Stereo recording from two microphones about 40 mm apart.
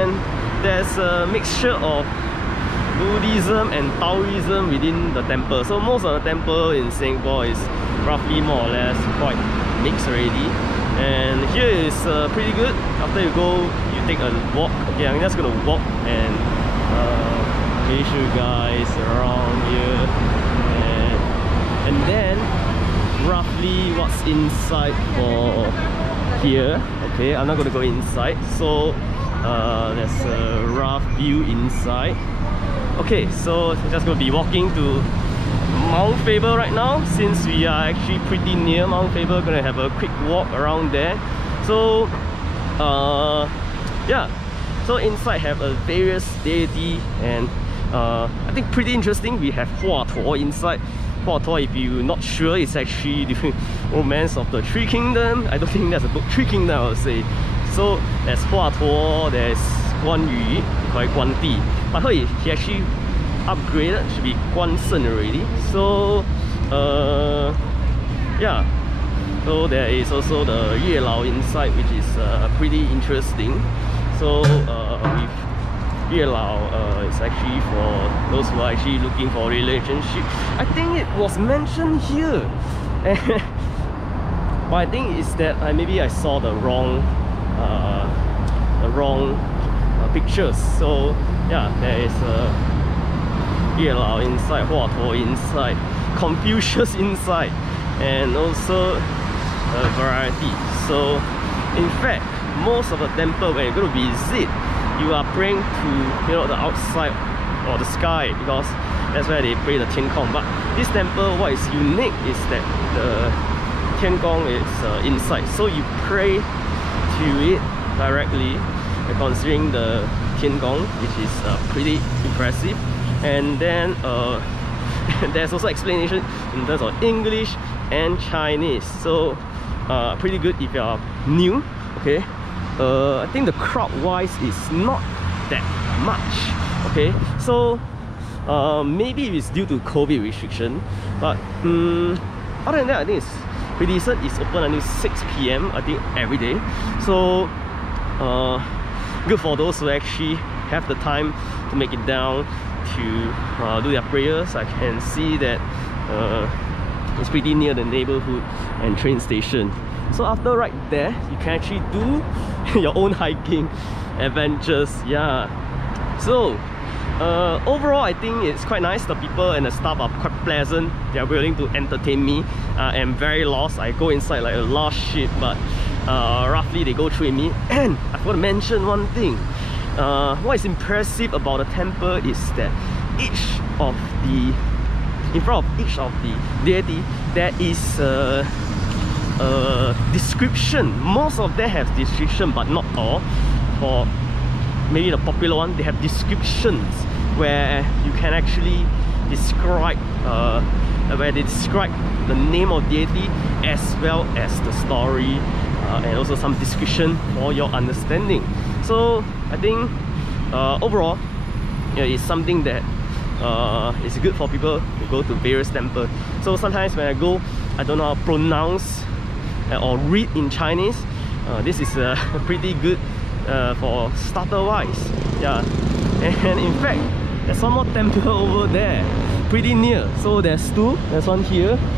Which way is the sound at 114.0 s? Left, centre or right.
Left.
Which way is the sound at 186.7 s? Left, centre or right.
Left.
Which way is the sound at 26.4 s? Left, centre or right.
Left.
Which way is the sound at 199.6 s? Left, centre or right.
Left.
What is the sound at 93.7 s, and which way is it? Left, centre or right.
Speech, centre.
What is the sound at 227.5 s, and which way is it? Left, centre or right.
Speech, left.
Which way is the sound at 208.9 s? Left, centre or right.
Left.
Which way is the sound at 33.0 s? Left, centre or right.
Left.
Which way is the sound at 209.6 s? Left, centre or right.
Left.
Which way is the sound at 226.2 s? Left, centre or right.
Left.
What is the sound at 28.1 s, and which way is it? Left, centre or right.
Speech, left.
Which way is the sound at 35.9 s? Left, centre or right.
Left.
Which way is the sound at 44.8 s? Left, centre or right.
Left.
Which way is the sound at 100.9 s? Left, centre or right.
Left.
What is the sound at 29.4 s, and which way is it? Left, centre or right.
Speech, left.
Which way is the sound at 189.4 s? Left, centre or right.
Left.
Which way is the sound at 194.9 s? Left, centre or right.
Left.